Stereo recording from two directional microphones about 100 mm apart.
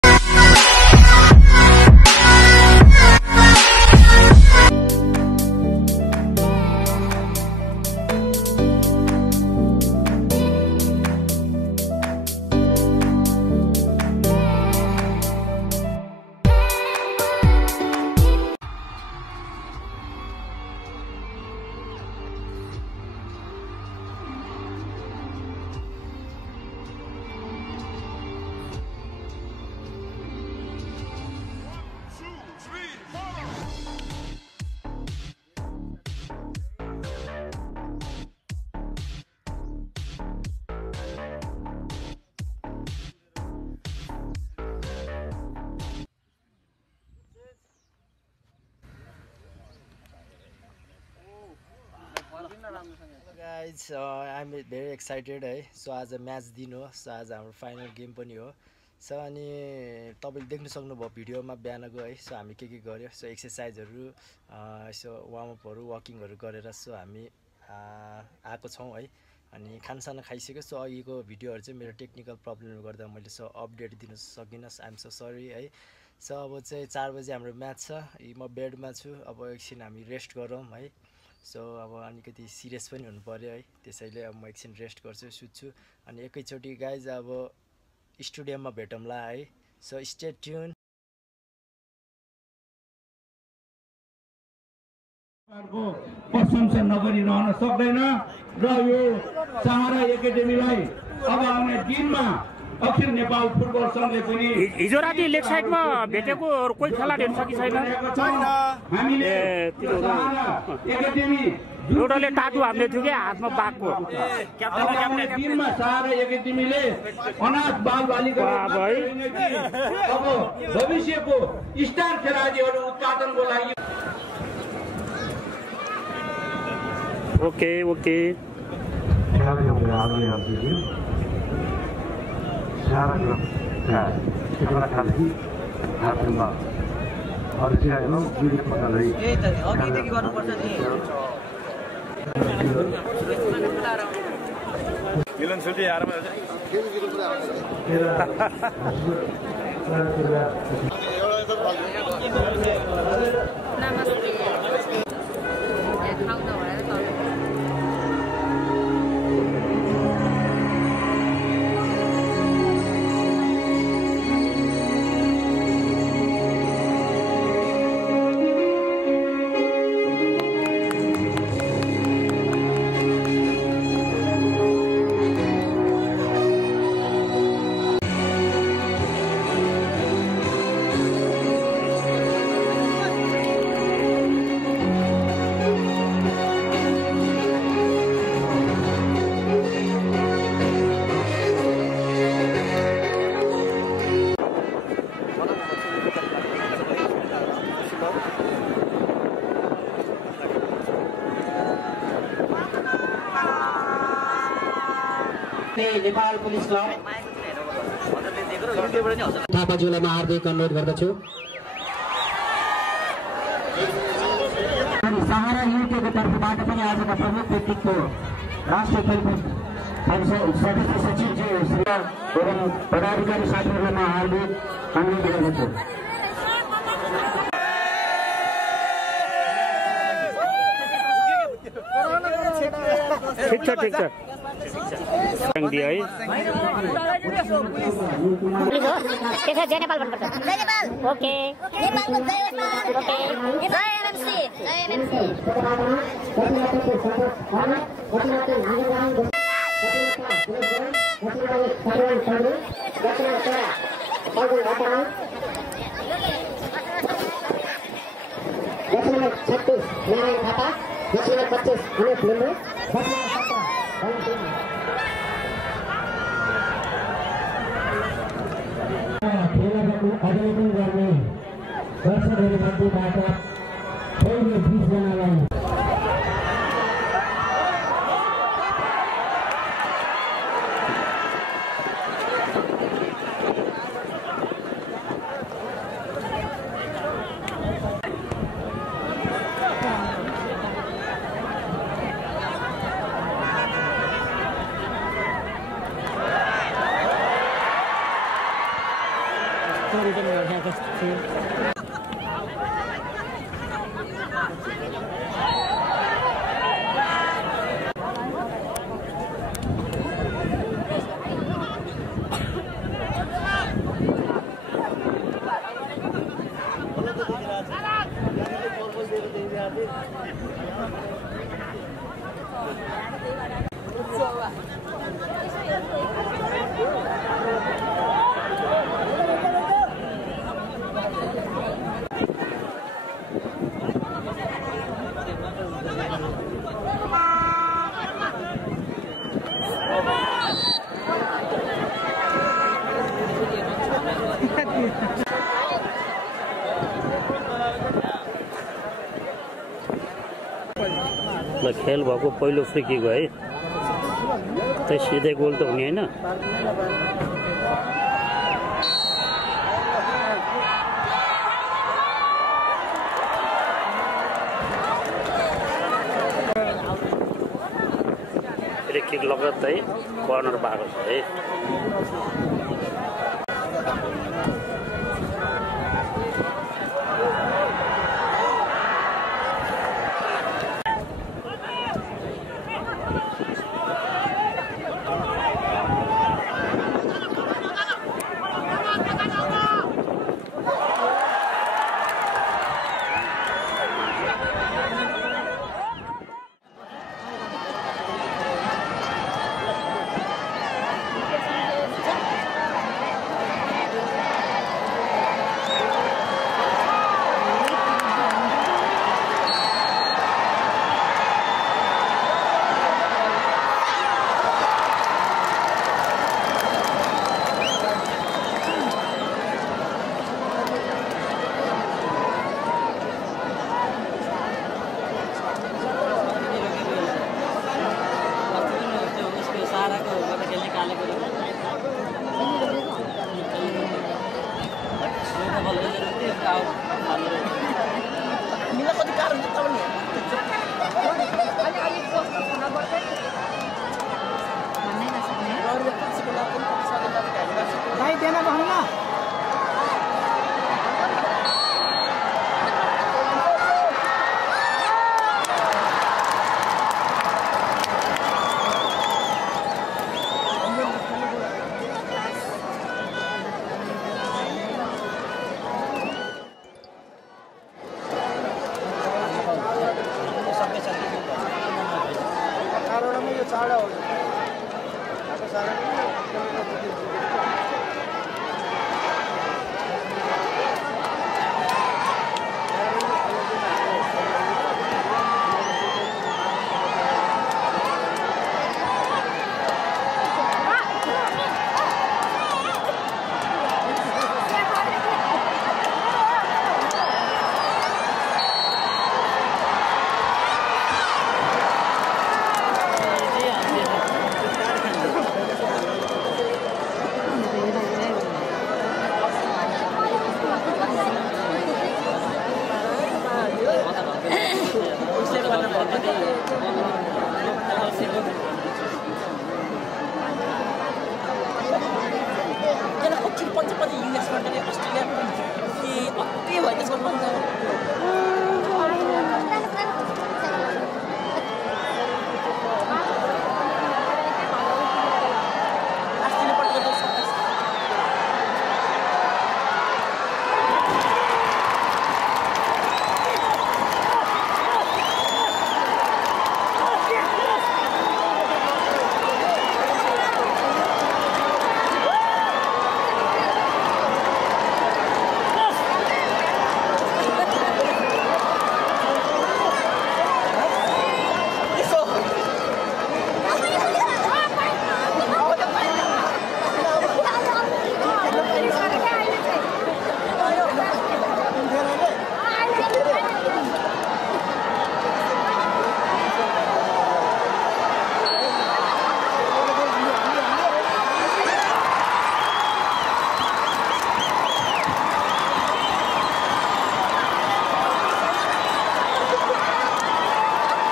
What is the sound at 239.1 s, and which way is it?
Speech, 15° left (ahead or behind).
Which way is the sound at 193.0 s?
15° right (ahead or behind).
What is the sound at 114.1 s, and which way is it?
Speech, centre (ahead or behind).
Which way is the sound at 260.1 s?
20° right (ahead or behind).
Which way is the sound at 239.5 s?
5° right (ahead or behind).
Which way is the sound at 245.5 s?
5° right (ahead or behind).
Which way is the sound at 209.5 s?
30° left (ahead or behind).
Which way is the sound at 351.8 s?
5° right (ahead or behind).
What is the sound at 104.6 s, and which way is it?
Speech, centre (ahead or behind).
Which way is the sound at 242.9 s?
10° right (ahead or behind).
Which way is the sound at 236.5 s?
20° left (ahead or behind).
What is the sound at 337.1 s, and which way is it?
Train, 35° right (ahead or behind).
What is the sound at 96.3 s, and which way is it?
A man's voice, 25° left (ahead or behind).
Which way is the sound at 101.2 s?
15° right (ahead or behind).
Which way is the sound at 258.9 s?
20° right (ahead or behind).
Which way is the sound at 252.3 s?
20° right (ahead or behind).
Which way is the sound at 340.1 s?
Centre (ahead or behind).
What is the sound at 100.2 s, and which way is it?
A man's voice, 25° left (ahead or behind).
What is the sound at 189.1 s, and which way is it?
Music, 10° left (ahead or behind).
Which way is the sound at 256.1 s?
15° left (ahead or behind).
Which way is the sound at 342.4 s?
20° right (ahead or behind).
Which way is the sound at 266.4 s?
Centre (ahead or behind).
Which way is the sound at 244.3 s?
35° left (ahead or behind).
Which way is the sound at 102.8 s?
25° left (ahead or behind).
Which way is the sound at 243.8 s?
15° left (ahead or behind).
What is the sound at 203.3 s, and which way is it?
Boat, 30° left (ahead or behind).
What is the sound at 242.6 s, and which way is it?
Speech, centre (ahead or behind).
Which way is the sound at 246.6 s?
30° right (ahead or behind).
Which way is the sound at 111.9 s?
Centre (ahead or behind).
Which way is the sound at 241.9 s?
20° left (ahead or behind).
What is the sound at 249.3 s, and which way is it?
Music, centre (ahead or behind).